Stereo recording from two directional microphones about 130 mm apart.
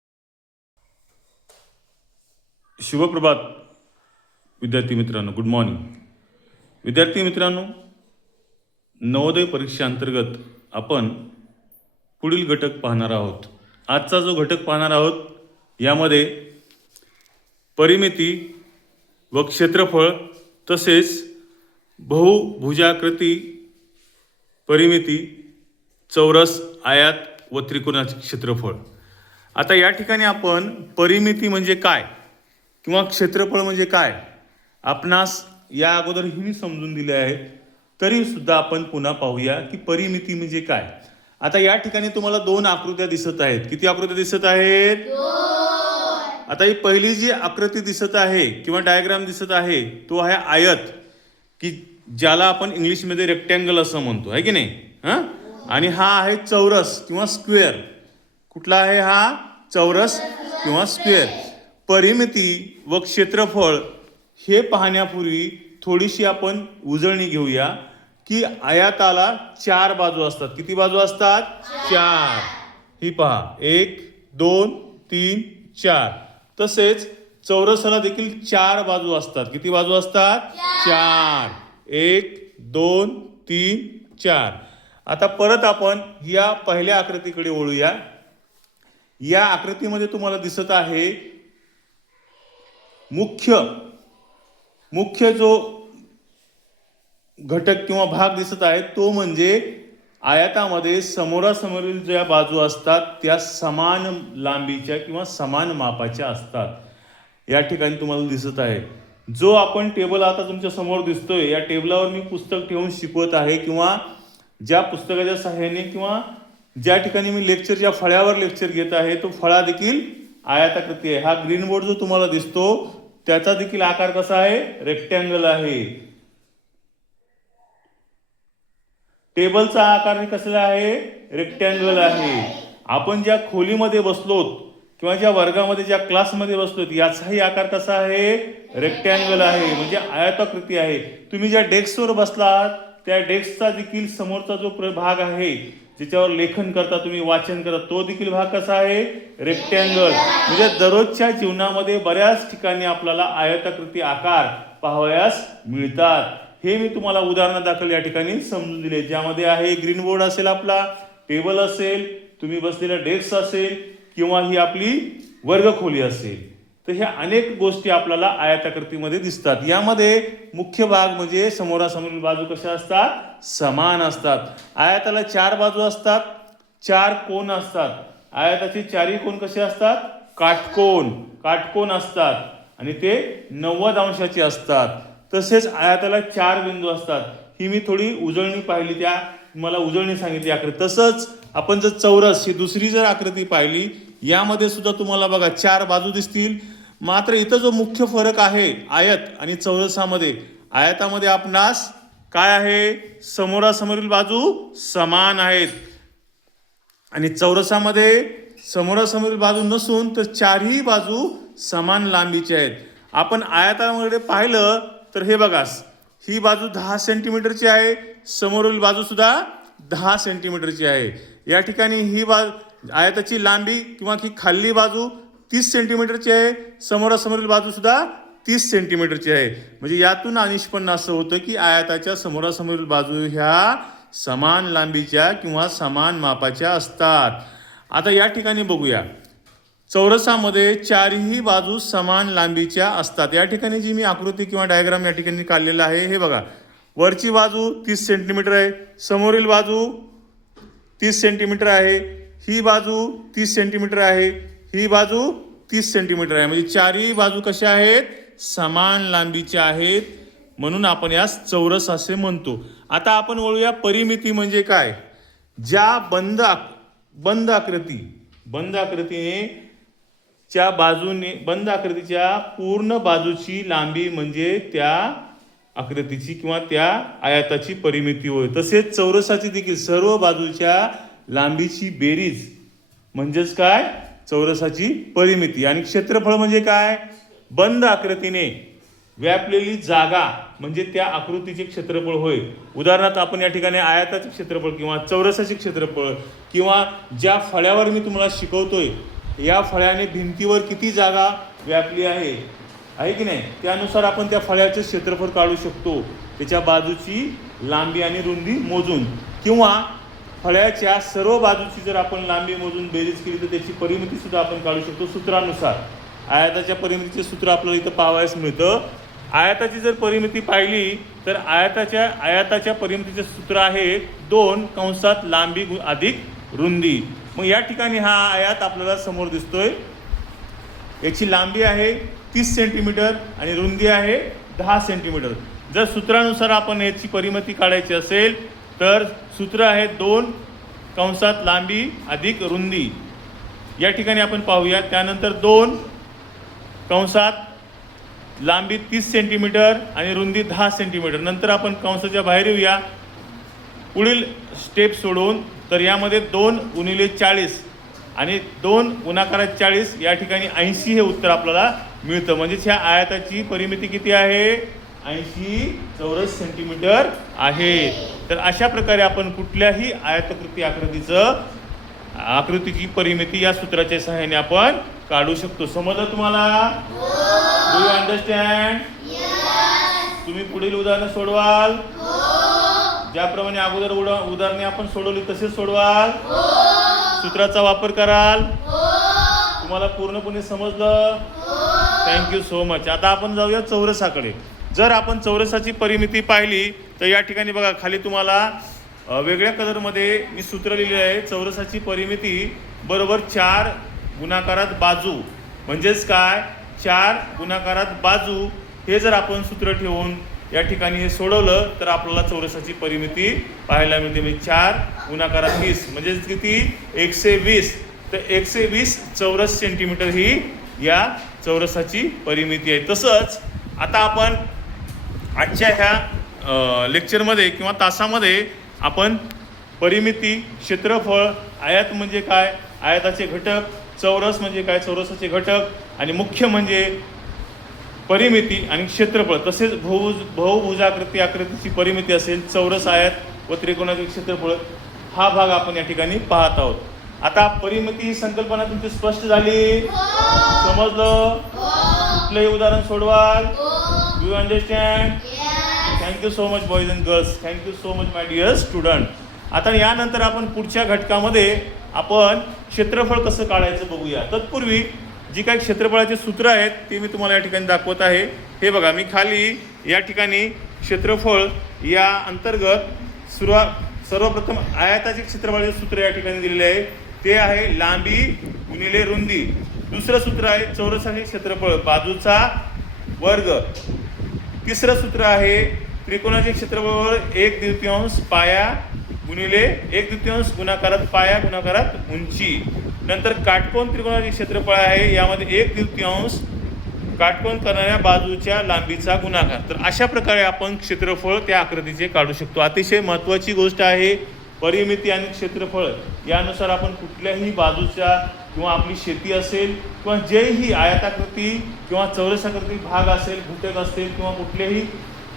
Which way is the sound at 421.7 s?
10° left (ahead or behind).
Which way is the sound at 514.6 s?
15° right (ahead or behind).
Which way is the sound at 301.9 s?
20° right (ahead or behind).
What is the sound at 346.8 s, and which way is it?
Speech, 15° right (ahead or behind).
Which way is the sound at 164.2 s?
15° right (ahead or behind).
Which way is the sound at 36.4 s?
10° right (ahead or behind).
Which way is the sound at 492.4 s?
10° left (ahead or behind).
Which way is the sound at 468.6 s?
15° right (ahead or behind).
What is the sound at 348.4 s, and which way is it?
Speech, 10° right (ahead or behind).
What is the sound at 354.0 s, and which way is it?
A man's voice, 15° right (ahead or behind).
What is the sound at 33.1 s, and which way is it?
A man's voice, 30° right (ahead or behind).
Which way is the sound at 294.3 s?
10° right (ahead or behind).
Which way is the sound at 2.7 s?
20° right (ahead or behind).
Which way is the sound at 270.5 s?
20° right (ahead or behind).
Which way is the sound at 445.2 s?
10° right (ahead or behind).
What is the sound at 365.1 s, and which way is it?
A man's voice, centre (ahead or behind).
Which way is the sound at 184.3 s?
25° right (ahead or behind).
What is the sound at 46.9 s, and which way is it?
A man's voice, 30° right (ahead or behind).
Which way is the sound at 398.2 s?
15° left (ahead or behind).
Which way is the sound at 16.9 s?
20° right (ahead or behind).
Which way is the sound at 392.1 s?
10° right (ahead or behind).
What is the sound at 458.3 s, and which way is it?
A man's voice, 15° right (ahead or behind).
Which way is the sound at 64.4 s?
35° right (ahead or behind).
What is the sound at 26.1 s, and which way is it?
A man's voice, 10° right (ahead or behind).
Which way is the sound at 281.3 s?
30° right (ahead or behind).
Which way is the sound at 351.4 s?
15° right (ahead or behind).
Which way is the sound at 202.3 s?
20° right (ahead or behind).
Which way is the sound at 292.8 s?
20° right (ahead or behind).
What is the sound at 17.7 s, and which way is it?
A man's voice, 15° right (ahead or behind).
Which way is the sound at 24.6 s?
15° right (ahead or behind).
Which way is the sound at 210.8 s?
30° right (ahead or behind).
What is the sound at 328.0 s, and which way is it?
A man's voice, 20° right (ahead or behind).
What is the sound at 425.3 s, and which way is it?
A man's voice, 5° left (ahead or behind).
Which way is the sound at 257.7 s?
40° right (ahead or behind).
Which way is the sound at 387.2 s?
5° right (ahead or behind).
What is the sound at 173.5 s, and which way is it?
A man's voice, 25° right (ahead or behind).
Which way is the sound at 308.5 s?
15° right (ahead or behind).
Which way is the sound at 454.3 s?
5° right (ahead or behind).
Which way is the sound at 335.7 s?
10° right (ahead or behind).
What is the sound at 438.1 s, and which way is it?
A man's voice, 10° right (ahead or behind).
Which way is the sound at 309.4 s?
30° right (ahead or behind).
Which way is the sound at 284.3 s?
25° right (ahead or behind).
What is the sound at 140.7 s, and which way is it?
A man's voice, 15° right (ahead or behind).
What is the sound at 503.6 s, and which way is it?
A man's voice, 5° left (ahead or behind).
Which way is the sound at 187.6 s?
20° right (ahead or behind).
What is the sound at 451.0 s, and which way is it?
A man's voice, 10° right (ahead or behind).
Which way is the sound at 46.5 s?
30° right (ahead or behind).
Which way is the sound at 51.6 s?
10° right (ahead or behind).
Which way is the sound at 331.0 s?
25° right (ahead or behind).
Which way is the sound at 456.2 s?
15° right (ahead or behind).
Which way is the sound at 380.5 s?
Centre (ahead or behind).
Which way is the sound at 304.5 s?
30° right (ahead or behind).